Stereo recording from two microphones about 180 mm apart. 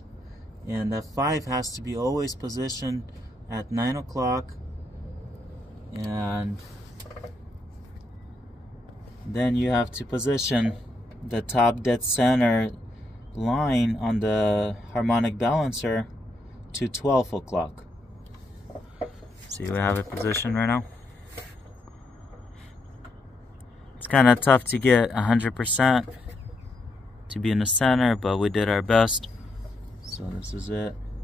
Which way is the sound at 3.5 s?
20° right (ahead or behind).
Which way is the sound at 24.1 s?
5° left (ahead or behind).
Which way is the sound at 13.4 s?
Centre (ahead or behind).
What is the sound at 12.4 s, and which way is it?
Speech, 10° left (ahead or behind).